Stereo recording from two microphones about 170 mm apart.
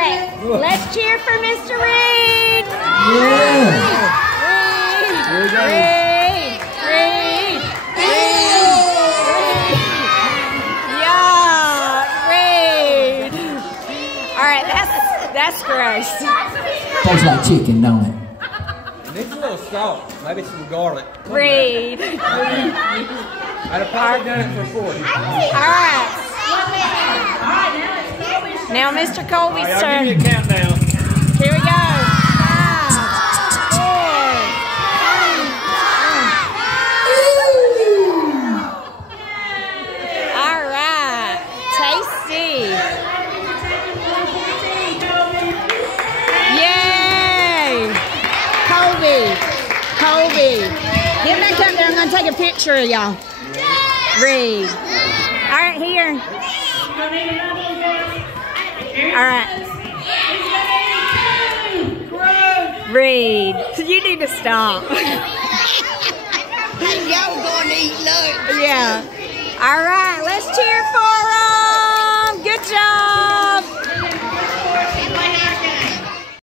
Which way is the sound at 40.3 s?
5° left (ahead or behind).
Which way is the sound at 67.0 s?
45° right (ahead or behind).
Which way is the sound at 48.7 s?
30° left (ahead or behind).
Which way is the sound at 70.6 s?
10° right (ahead or behind).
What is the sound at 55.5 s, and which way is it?
Meow, 10° right (ahead or behind).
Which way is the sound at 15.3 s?
10° left (ahead or behind).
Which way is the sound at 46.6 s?
Centre (ahead or behind).